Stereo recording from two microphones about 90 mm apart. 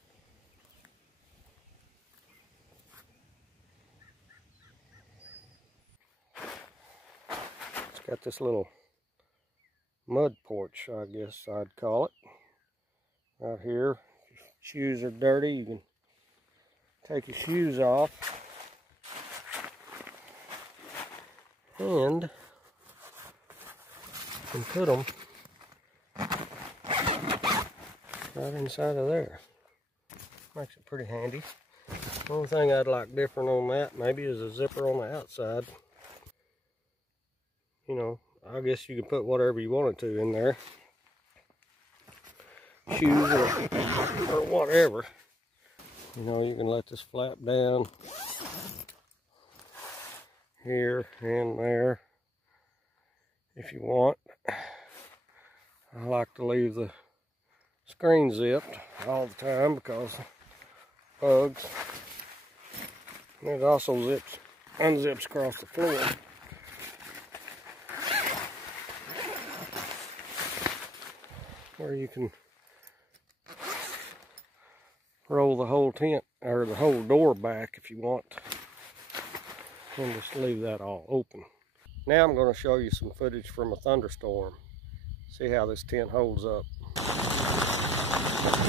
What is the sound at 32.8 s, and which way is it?
Speech, 20° left (ahead or behind).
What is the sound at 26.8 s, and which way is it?
Zipper, 80° right.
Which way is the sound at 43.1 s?
45° right (ahead or behind).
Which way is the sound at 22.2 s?
15° right (ahead or behind).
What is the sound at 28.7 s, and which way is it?
Speech, 5° left (ahead or behind).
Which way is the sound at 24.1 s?
50° right (ahead or behind).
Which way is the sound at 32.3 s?
40° left (ahead or behind).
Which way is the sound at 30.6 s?
5° left (ahead or behind).